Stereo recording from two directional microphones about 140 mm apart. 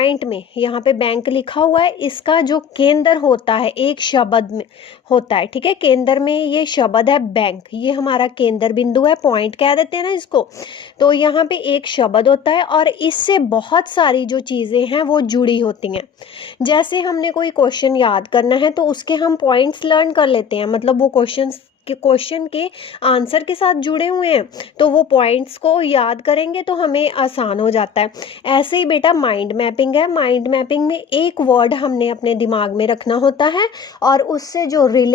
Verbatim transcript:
Point में यहाँ पे बैंक लिखा हुआ है, इसका जो केंद्र होता है एक शब्द में होता है, ठीक है। केंद्र में ये शब्द है बैंक, ये हमारा केंद्र बिंदु है, पॉइंट कह देते हैं ना इसको। तो यहाँ पे एक शब्द होता है और इससे बहुत सारी जो चीज़ें हैं वो जुड़ी होती हैं। जैसे हमने कोई क्वेश्चन याद करना है तो उसके हम पॉइंट्स लर्न कर लेते हैं, मतलब वो क्वेश्चन के क्वेश्चन के आंसर के साथ जुड़े हुए हैं तो वो पॉइंट्स को याद करेंगे तो हमें आसान हो जाता है। ऐसे ही बेटा माइंड मैपिंग है, माइंड मैपिंग में एक वर्ड हमने अपने दिमाग में रखना होता है और उससे जो रिले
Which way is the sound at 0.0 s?
40° left (ahead or behind).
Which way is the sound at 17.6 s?
30° left (ahead or behind).